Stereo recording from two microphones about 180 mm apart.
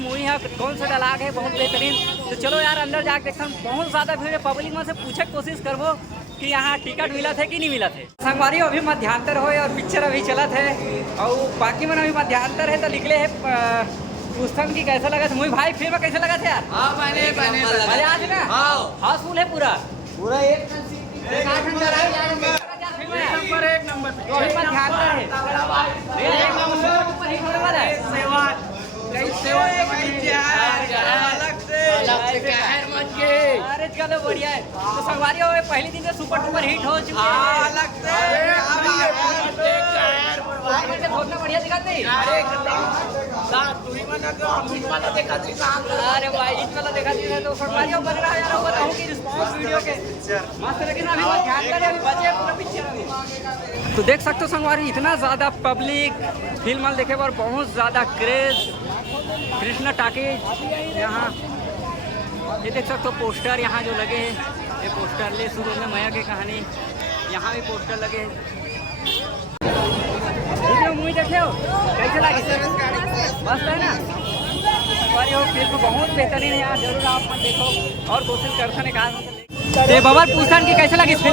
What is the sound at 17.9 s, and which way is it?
Speech, 15° right (ahead or behind).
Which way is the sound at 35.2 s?
Centre (ahead or behind).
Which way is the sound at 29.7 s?
15° left (ahead or behind).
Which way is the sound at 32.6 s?
70° left (ahead or behind).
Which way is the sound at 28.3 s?
5° left (ahead or behind).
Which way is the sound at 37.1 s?
20° left (ahead or behind).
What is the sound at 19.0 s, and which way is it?
Speech, 10° right (ahead or behind).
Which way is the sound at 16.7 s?
10° left (ahead or behind).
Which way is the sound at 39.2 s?
25° left (ahead or behind).